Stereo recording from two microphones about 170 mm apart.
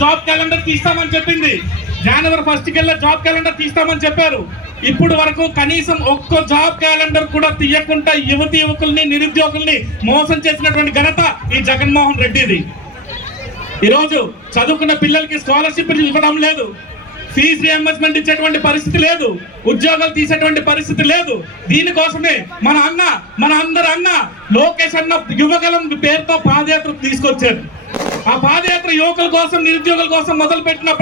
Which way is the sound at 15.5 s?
55° left (ahead or behind).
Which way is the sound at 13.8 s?
50° left (ahead or behind).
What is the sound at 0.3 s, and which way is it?
Speech, 40° left (ahead or behind).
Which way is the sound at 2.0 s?
50° left (ahead or behind).